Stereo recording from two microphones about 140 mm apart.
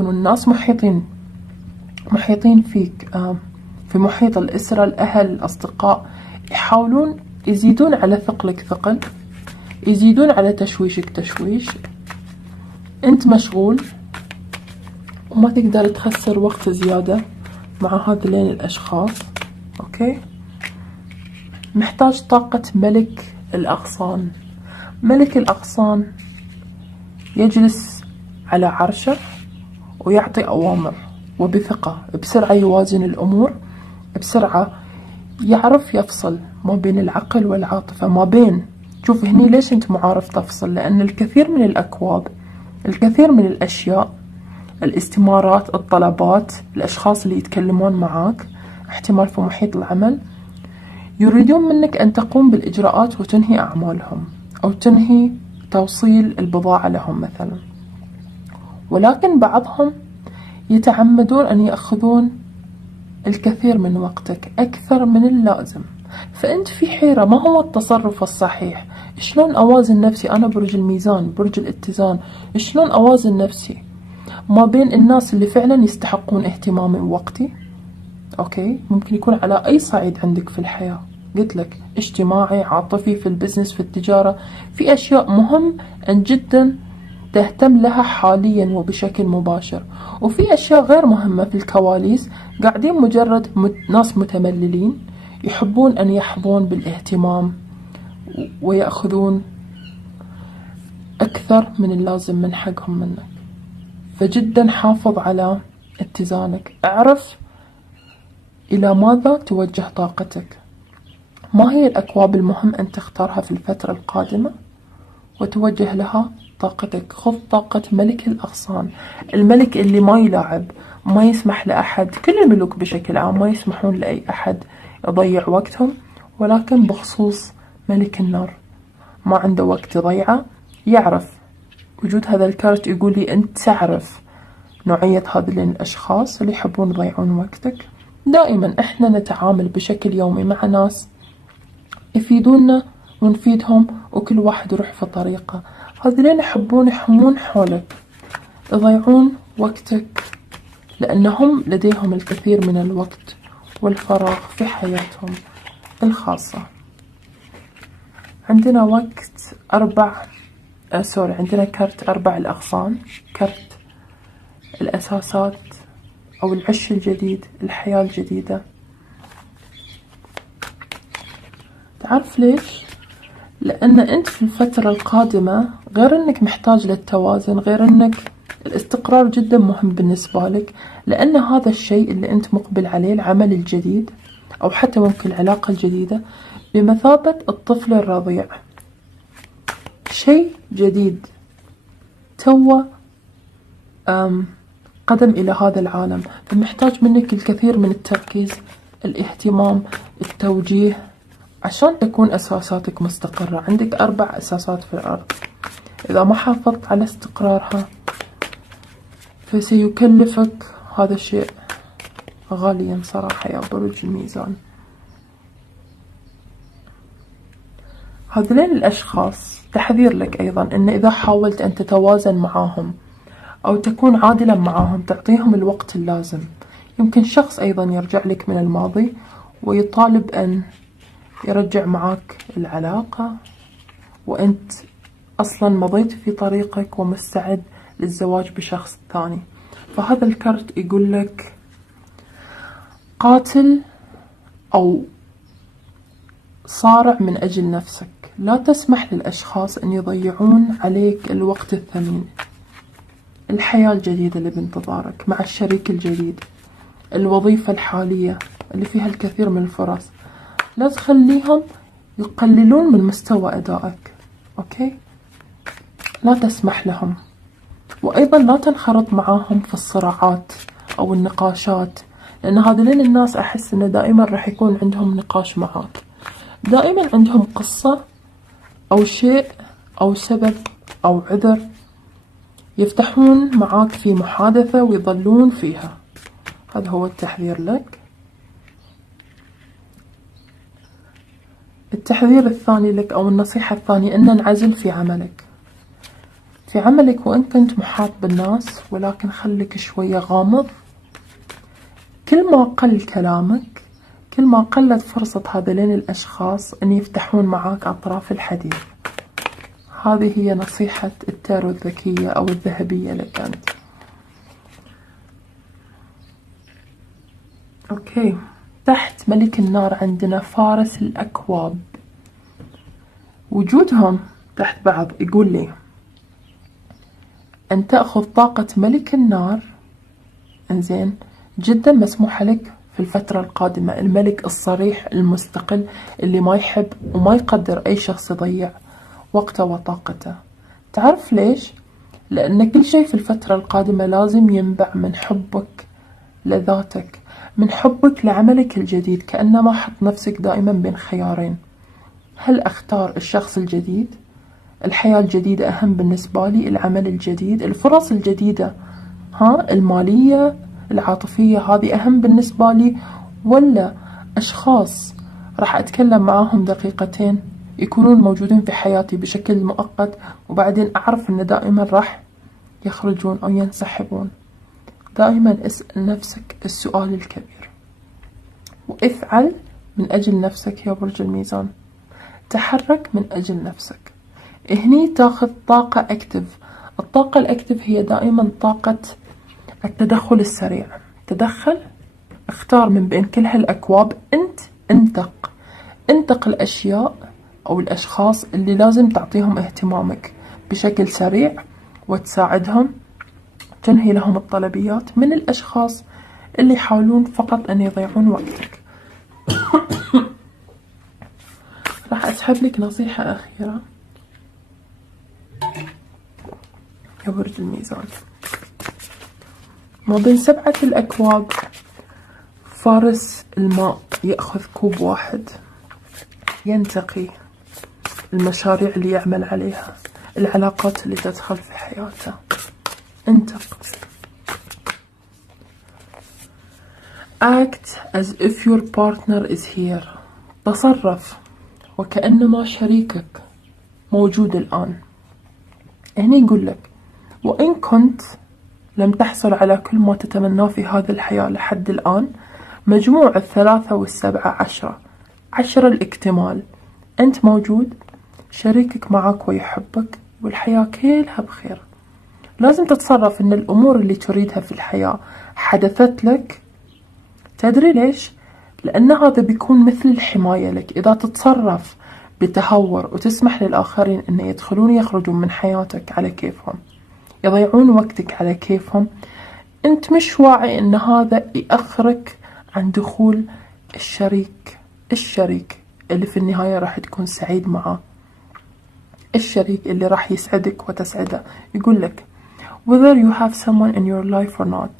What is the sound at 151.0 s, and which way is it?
Speech, 30° right (ahead or behind).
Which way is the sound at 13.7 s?
Centre (ahead or behind).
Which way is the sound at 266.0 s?
30° right (ahead or behind).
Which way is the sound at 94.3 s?
30° right (ahead or behind).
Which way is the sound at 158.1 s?
20° right (ahead or behind).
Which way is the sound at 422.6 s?
20° right (ahead or behind).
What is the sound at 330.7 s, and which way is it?
Speech, 25° right (ahead or behind).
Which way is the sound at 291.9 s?
25° right (ahead or behind).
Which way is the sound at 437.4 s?
20° right (ahead or behind).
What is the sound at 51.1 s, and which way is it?
A woman's voice, 25° right (ahead or behind).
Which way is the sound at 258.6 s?
Centre (ahead or behind).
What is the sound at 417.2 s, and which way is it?
Speech, 20° right (ahead or behind).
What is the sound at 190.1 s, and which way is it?
A woman's voice, 25° right (ahead or behind).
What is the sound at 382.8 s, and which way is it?
Speech, 25° right (ahead or behind).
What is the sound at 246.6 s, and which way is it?
Speech, 30° right (ahead or behind).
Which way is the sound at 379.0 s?
20° right (ahead or behind).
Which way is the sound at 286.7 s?
30° right (ahead or behind).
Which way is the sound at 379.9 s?
35° right (ahead or behind).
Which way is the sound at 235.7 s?
20° right (ahead or behind).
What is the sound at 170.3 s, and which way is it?
Shuffling cards, centre (ahead or behind).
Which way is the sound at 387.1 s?
40° right (ahead or behind).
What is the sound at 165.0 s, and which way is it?
Speech, 15° right (ahead or behind).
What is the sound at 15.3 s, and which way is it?
Speech, 30° right (ahead or behind).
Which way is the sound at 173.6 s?
30° right (ahead or behind).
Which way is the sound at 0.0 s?
30° right (ahead or behind).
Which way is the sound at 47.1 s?
15° right (ahead or behind).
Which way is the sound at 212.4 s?
25° right (ahead or behind).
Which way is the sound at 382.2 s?
25° right (ahead or behind).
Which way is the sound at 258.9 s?
25° right (ahead or behind).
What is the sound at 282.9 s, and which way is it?
Speech, 35° right (ahead or behind).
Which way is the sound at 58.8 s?
30° right (ahead or behind).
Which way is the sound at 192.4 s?
30° right (ahead or behind).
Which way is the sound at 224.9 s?
20° right (ahead or behind).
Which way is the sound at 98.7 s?
35° right (ahead or behind).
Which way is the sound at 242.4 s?
25° right (ahead or behind).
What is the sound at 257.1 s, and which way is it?
Speech, 35° right (ahead or behind).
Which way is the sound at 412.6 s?
30° right (ahead or behind).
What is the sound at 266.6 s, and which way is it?
A woman's voice, 30° right (ahead or behind).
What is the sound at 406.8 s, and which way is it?
Speech, 25° right (ahead or behind).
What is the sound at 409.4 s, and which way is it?
Cough, 35° right (ahead or behind).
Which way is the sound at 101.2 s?
35° right (ahead or behind).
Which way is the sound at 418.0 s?
Centre (ahead or behind).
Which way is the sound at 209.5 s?
30° right (ahead or behind).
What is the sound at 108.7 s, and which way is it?
Speech, 30° right (ahead or behind).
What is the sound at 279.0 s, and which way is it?
A woman's voice, 35° right (ahead or behind).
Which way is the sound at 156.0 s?
25° right (ahead or behind).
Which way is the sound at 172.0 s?
35° right (ahead or behind).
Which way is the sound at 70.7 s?
25° right (ahead or behind).